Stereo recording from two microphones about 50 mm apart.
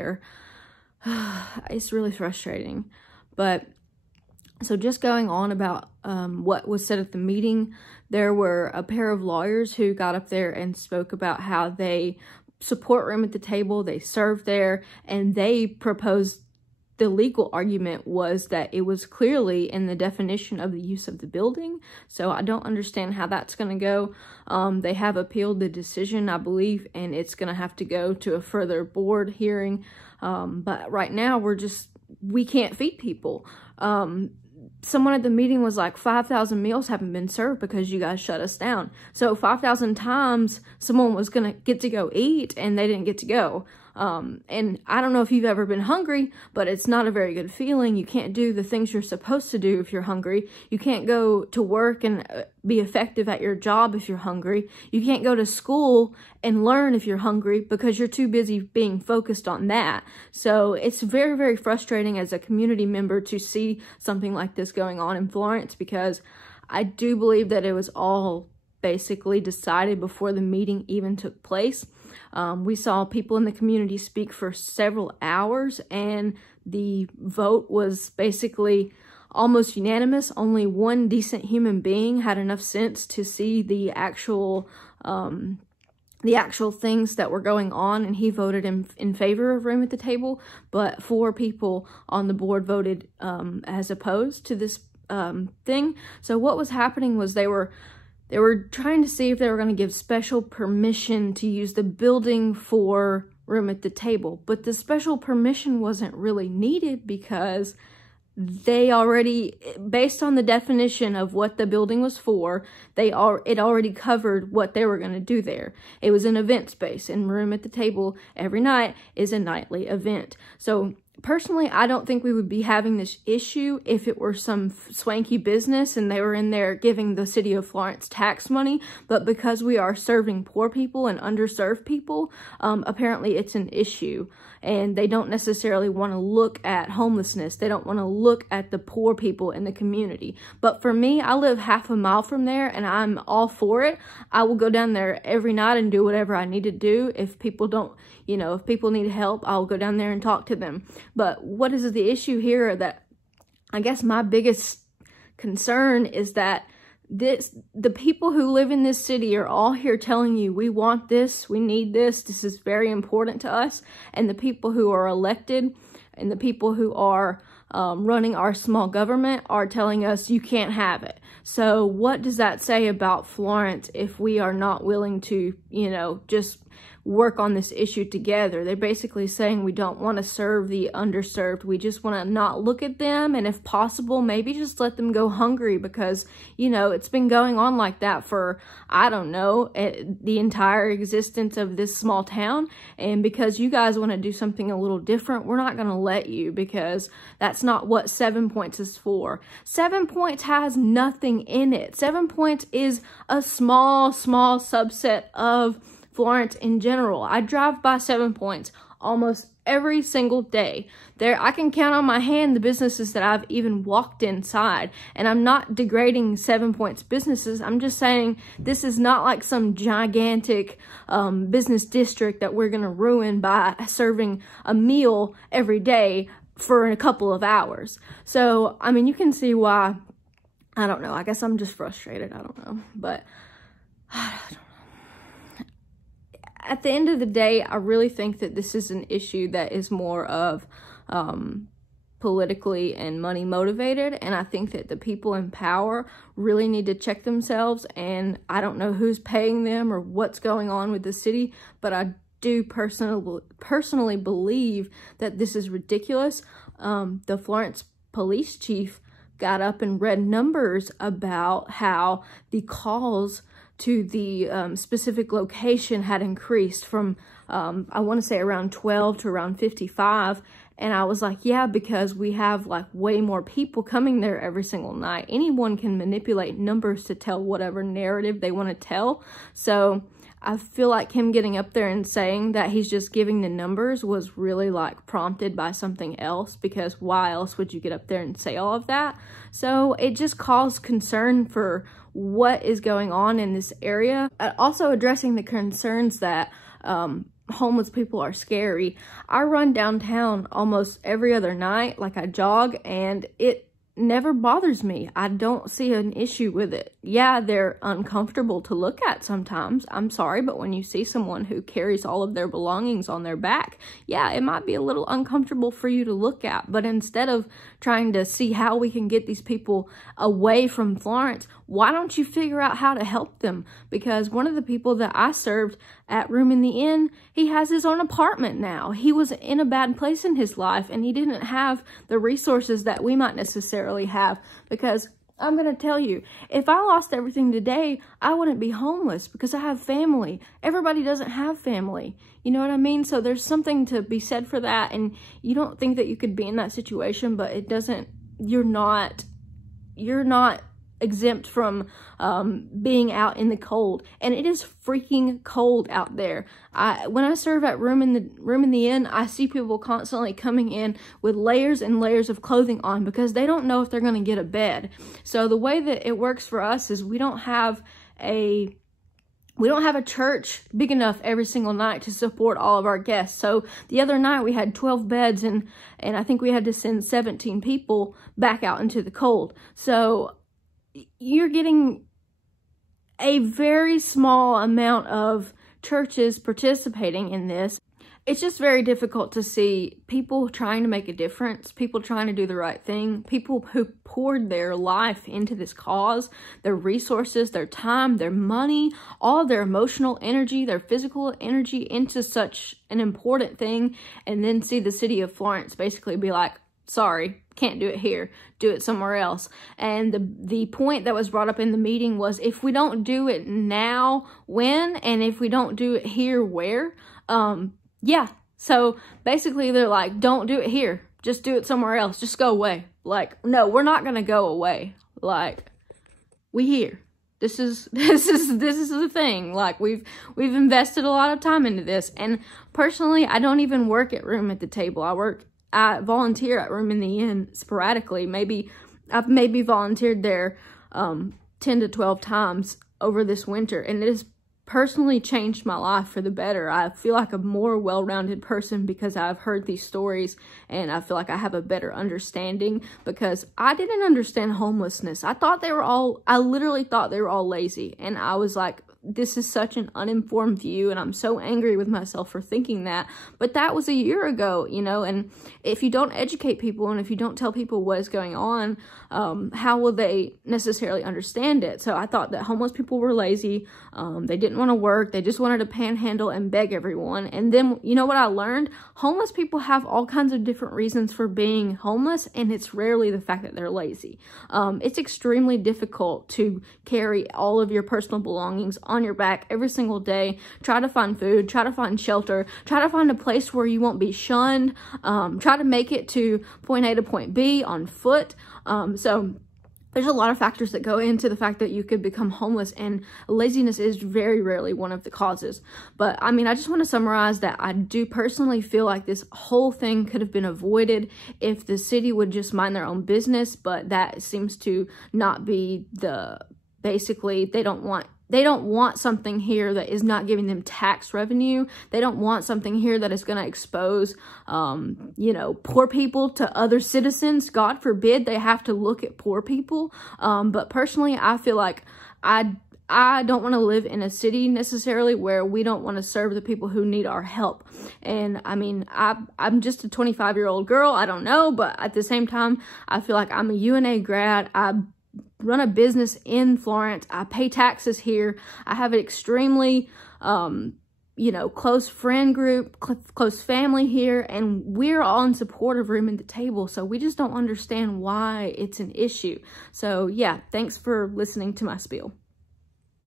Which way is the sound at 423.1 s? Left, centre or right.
Left.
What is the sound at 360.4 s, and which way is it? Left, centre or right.
A woman's voice, left.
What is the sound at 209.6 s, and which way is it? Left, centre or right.
Speech, left.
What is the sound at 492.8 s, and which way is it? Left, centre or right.
A woman's voice, left.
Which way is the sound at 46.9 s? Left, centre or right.
Left.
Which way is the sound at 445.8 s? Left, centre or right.
Left.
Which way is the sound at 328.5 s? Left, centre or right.
Left.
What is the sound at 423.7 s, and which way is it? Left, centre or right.
A woman's voice, left.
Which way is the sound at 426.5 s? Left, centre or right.
Centre.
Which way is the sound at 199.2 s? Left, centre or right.
Centre.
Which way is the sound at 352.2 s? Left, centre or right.
Left.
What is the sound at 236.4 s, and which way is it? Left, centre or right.
Speech, left.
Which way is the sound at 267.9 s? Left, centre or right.
Left.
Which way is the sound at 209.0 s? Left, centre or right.
Left.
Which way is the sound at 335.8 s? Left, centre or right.
Left.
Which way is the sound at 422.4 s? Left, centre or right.
Centre.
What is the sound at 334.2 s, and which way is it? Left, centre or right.
A woman's voice, left.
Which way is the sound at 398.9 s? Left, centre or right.
Left.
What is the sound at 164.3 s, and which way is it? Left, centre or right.
Speech, left.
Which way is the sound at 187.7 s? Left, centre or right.
Left.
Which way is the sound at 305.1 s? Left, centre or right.
Left.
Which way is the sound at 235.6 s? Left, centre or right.
Left.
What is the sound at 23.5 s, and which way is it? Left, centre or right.
A woman's voice, left.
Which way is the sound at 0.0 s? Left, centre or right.
Left.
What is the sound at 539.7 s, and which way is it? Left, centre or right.
Speech, left.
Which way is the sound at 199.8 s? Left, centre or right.
Left.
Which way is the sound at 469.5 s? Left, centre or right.
Left.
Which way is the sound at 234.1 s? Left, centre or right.
Left.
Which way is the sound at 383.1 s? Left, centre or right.
Left.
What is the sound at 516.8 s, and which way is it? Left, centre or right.
Speech, left.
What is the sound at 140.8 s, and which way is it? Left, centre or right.
A woman's voice, left.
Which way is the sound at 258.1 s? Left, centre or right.
Left.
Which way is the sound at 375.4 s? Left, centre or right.
Left.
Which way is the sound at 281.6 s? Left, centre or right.
Left.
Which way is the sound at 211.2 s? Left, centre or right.
Centre.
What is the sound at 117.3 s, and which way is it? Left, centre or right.
Speech, left.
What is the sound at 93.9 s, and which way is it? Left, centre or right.
Speech, left.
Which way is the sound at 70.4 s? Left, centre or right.
Left.